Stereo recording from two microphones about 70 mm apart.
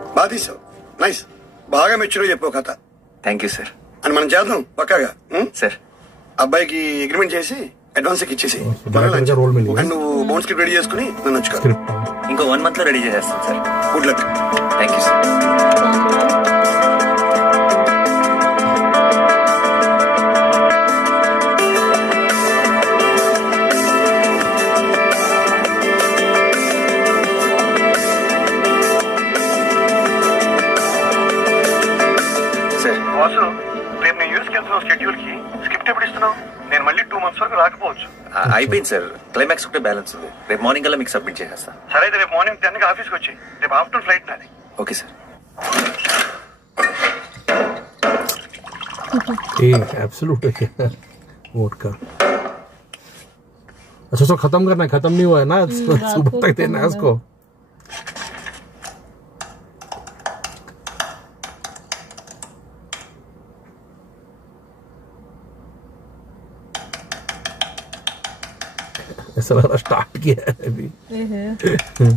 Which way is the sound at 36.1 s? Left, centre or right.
Right.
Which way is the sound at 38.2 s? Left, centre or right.
Right.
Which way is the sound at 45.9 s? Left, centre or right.
Right.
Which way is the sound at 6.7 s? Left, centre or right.
Right.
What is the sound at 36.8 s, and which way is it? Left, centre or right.
Speech, right.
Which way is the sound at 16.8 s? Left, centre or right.
Right.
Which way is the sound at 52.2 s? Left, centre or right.
Right.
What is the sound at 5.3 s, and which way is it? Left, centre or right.
Speech, right.